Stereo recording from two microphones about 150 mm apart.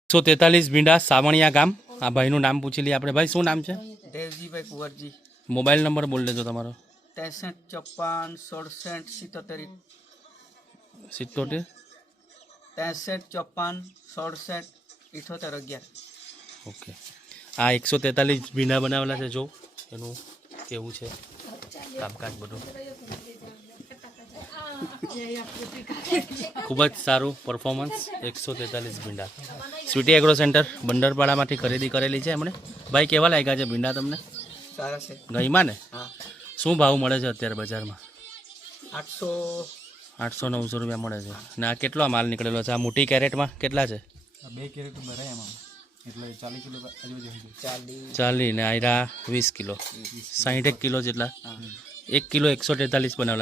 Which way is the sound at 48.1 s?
15° left (ahead or behind).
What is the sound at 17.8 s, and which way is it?
Speech, 10° left (ahead or behind).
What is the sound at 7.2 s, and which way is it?
Speech, 20° left (ahead or behind).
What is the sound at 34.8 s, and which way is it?
Speech, 10° left (ahead or behind).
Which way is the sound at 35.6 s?
10° left (ahead or behind).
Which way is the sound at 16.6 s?
5° left (ahead or behind).